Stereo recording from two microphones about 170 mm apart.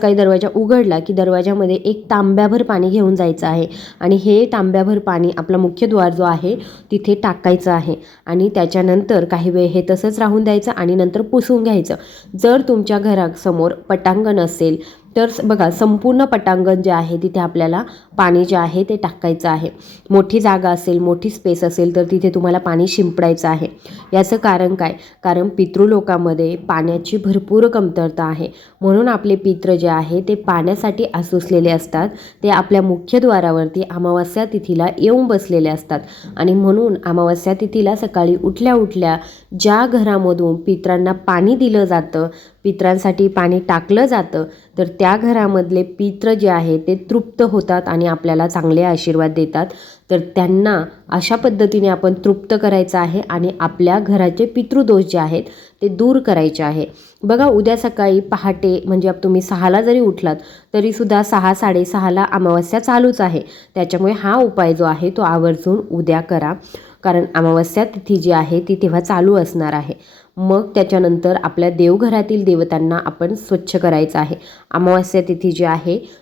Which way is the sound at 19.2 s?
5° right (ahead or behind).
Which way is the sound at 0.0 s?
Centre (ahead or behind).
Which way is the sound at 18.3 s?
Centre (ahead or behind).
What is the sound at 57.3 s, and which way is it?
A woman's voice, 10° right (ahead or behind).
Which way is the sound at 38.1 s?
10° right (ahead or behind).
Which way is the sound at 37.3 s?
5° right (ahead or behind).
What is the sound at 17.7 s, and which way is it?
A woman's voice, 30° right (ahead or behind).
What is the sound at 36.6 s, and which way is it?
Speech, 20° right (ahead or behind).